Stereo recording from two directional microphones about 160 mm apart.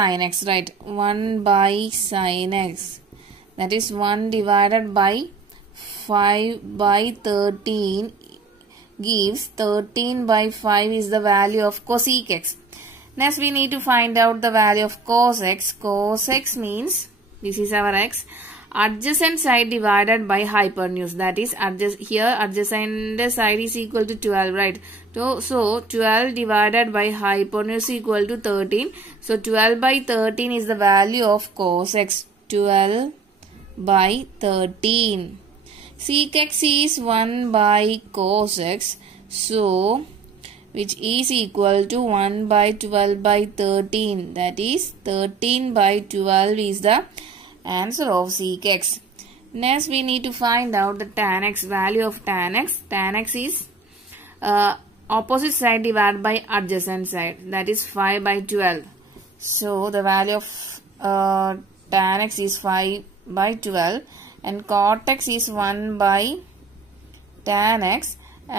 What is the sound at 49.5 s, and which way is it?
A woman's voice, 40° right (ahead or behind).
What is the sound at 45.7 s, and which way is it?
Speech, 40° right (ahead or behind).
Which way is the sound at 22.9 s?
5° right (ahead or behind).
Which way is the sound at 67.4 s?
20° right (ahead or behind).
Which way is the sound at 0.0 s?
25° right (ahead or behind).